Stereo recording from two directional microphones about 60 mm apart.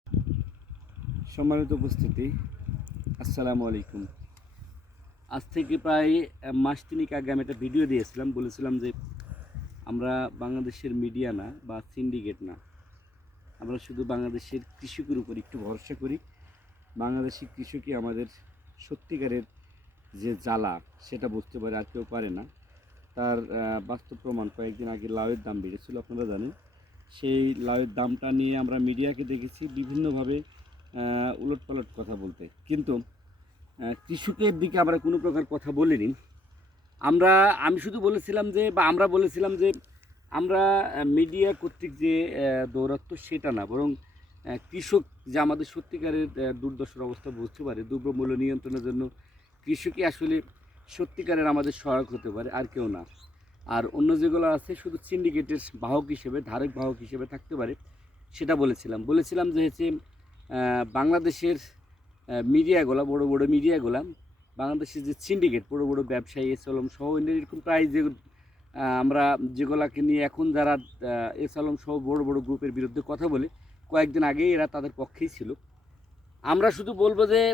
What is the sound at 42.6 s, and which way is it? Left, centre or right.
Speech, right.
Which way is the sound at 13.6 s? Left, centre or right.
Centre.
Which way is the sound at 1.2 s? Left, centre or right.
Right.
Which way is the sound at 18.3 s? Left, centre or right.
Right.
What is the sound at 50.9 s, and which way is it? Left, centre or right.
Speech, centre.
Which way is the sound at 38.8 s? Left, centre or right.
Right.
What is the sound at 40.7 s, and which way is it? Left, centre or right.
Speech, centre.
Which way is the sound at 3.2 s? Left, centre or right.
Right.